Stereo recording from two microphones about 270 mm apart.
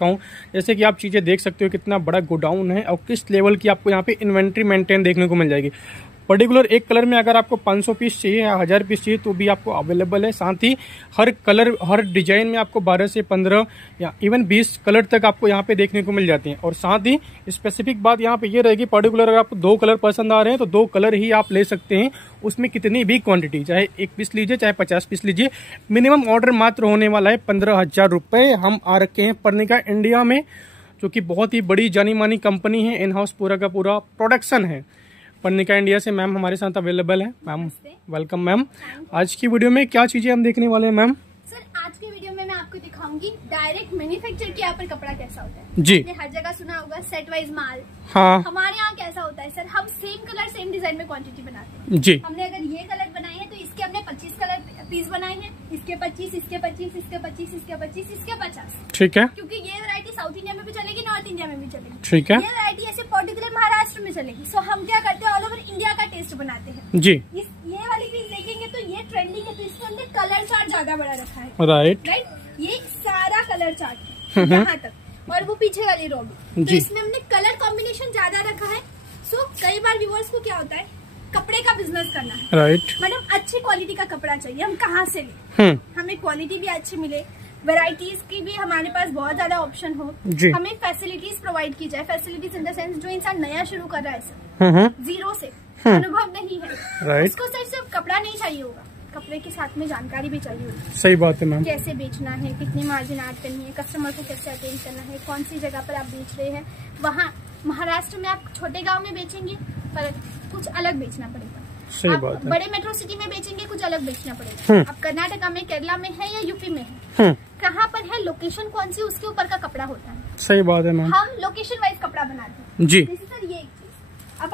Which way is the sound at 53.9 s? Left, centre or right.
Centre.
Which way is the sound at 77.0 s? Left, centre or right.
Left.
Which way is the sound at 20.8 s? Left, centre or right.
Centre.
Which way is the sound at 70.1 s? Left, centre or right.
Centre.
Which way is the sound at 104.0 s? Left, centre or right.
Centre.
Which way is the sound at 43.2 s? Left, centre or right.
Centre.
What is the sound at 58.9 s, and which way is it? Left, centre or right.
A woman's voice, centre.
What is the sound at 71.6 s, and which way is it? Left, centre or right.
Speech, centre.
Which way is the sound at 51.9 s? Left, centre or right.
Centre.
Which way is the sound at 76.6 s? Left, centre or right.
Centre.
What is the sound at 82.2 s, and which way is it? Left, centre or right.
Speech, centre.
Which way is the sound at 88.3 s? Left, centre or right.
Centre.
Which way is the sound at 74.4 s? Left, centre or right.
Centre.